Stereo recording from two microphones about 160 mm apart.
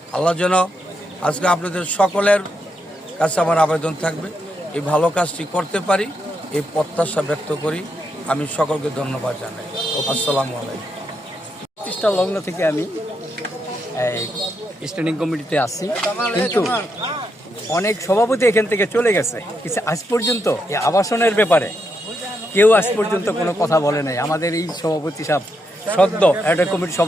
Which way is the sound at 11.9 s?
10° left (ahead or behind).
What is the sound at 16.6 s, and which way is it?
A man's voice, 15° left (ahead or behind).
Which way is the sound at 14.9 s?
5° right (ahead or behind).